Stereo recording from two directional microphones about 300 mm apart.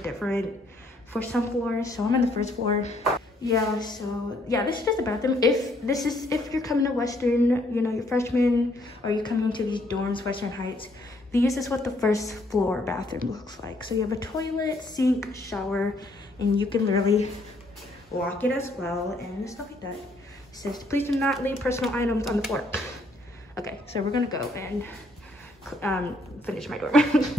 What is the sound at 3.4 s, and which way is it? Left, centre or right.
A woman's voice, centre.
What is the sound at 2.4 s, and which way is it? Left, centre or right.
Speech, left.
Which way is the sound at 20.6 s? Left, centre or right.
Centre.